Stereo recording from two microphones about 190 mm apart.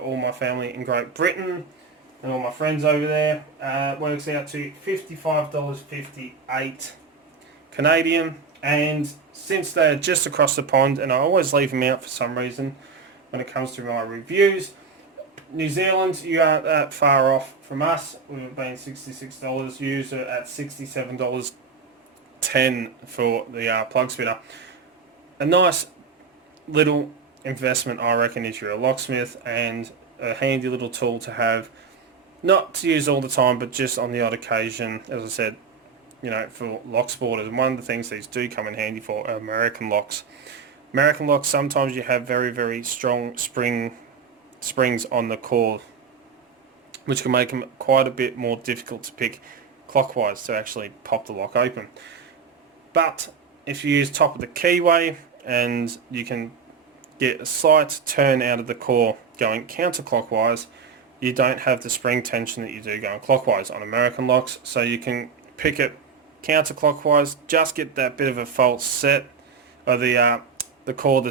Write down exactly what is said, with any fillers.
all my family in Great Britain and all my friends over there. Uh, works out to fifty-five dollars fifty-eight Canadian. And since they're just across the pond, and I always leave them out for some reason when it comes to my reviews, New Zealand, you aren't that far off from us. We've been sixty-six dollars. Use it at sixty-seven dollars ten for the uh, plug spinner. A nice little investment, I reckon, if you're a locksmith, and a handy little tool to have, not to use all the time, but just on the odd occasion, as I said, you know, for lock sporters. And one of the things these do come in handy for are American locks. American locks, sometimes you have very, very strong spring springs on the core, which can make them quite a bit more difficult to pick clockwise to actually pop the lock open. But if you use top of the keyway, and you can get a slight turn out of the core going counterclockwise, you don't have the spring tension that you do going clockwise on American locks, so you can pick it counterclockwise, just get that bit of a false set, or the uh, the core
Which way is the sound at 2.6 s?
65° right (ahead or behind).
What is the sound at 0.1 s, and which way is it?
Speech, 65° right (ahead or behind).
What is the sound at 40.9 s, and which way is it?
Speech, 65° right (ahead or behind).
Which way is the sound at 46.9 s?
60° right (ahead or behind).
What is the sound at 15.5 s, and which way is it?
Speech, 65° right (ahead or behind).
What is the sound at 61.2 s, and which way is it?
Speech, 50° right (ahead or behind).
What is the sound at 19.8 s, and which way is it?
Speech, 70° right (ahead or behind).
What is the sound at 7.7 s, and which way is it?
A man's voice, 65° right (ahead or behind).